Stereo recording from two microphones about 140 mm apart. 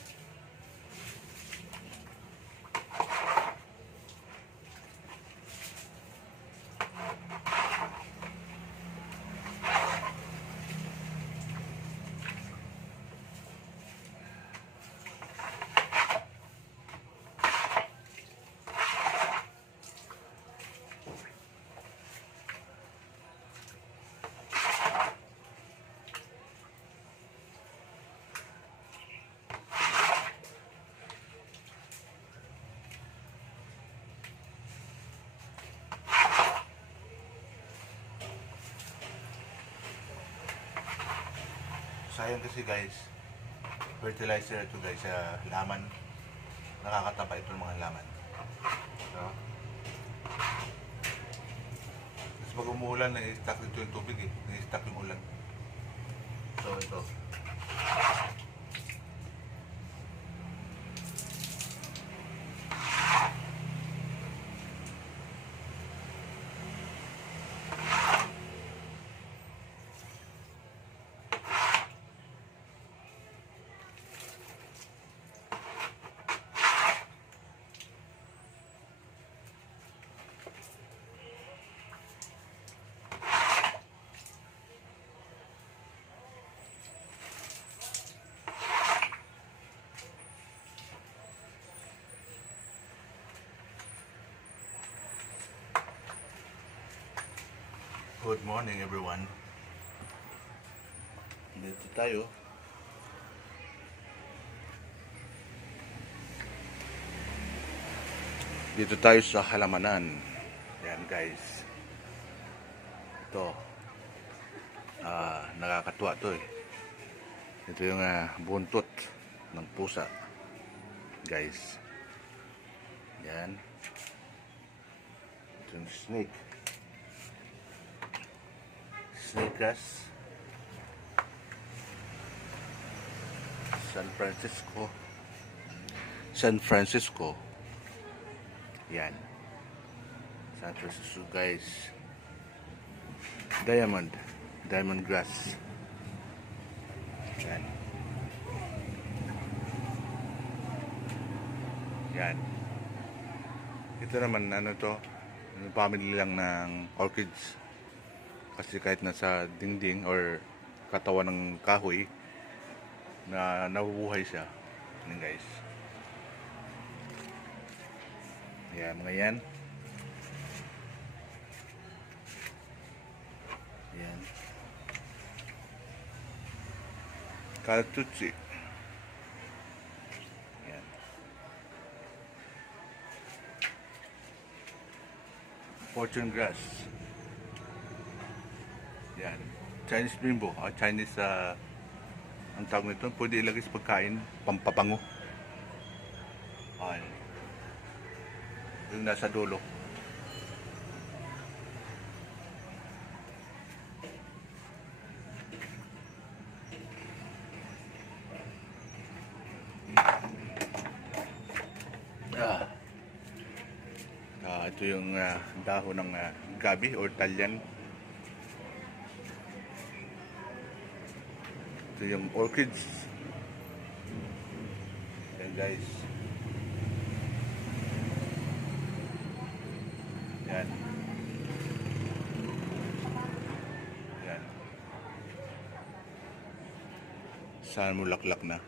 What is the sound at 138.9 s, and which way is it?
A man's voice, 20° left (ahead or behind).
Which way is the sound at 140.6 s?
30° left (ahead or behind).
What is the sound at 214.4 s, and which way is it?
Vehicle, 50° left (ahead or behind).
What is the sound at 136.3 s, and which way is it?
Speech, 40° left (ahead or behind).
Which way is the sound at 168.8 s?
25° left (ahead or behind).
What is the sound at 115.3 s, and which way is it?
Speech, 5° left (ahead or behind).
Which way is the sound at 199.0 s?
15° left (ahead or behind).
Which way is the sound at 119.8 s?
30° left (ahead or behind).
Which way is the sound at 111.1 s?
10° left (ahead or behind).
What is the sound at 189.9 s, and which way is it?
Speech, 5° left (ahead or behind).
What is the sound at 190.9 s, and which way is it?
A man's voice, 15° left (ahead or behind).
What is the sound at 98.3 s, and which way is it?
Speech, 20° left (ahead or behind).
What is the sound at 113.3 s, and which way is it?
Speech, 20° left (ahead or behind).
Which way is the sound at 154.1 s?
20° left (ahead or behind).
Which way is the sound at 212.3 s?
25° left (ahead or behind).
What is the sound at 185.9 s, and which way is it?
Speech, 5° left (ahead or behind).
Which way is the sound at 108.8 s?
35° left (ahead or behind).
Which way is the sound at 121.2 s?
25° left (ahead or behind).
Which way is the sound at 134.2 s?
25° left (ahead or behind).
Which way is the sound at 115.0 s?
15° left (ahead or behind).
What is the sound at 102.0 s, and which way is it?
Speech, 75° left (ahead or behind).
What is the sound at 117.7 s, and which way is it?
Speech, 25° left (ahead or behind).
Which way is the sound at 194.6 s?
30° left (ahead or behind).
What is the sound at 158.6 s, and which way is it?
A man's voice, 25° left (ahead or behind).